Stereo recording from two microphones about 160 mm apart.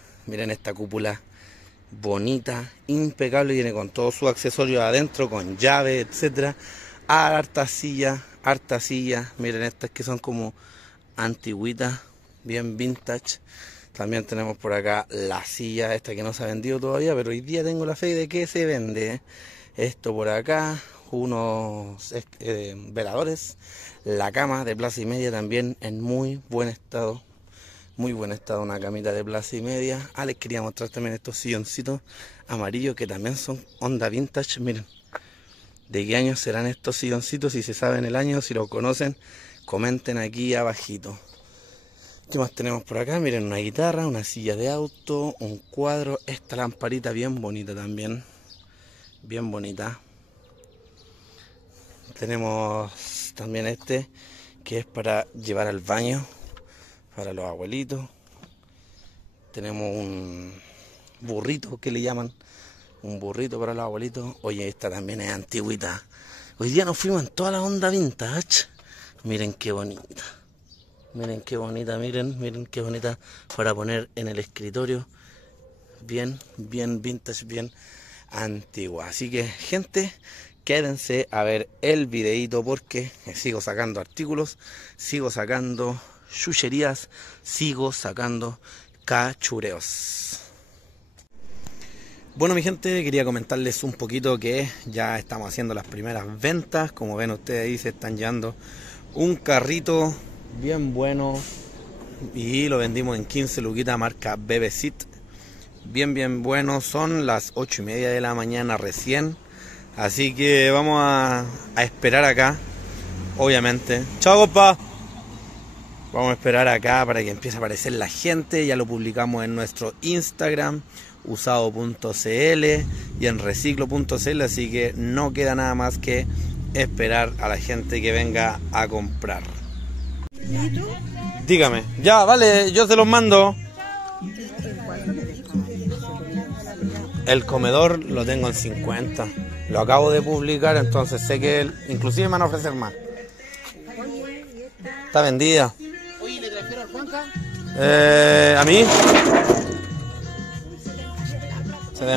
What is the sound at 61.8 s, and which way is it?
Speech, 25° right (ahead or behind).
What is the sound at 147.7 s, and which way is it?
Speech, 10° right (ahead or behind).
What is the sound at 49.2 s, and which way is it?
Speech, centre (ahead or behind).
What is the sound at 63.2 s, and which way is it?
Speech, 5° right (ahead or behind).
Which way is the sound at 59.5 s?
5° right (ahead or behind).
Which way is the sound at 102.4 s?
5° left (ahead or behind).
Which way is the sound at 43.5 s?
5° right (ahead or behind).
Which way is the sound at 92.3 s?
5° left (ahead or behind).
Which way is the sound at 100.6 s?
30° left (ahead or behind).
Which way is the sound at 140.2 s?
5° right (ahead or behind).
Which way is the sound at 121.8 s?
5° right (ahead or behind).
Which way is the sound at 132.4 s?
15° left (ahead or behind).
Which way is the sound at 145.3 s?
5° right (ahead or behind).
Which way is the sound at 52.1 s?
10° right (ahead or behind).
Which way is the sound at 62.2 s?
15° right (ahead or behind).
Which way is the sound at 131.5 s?
5° right (ahead or behind).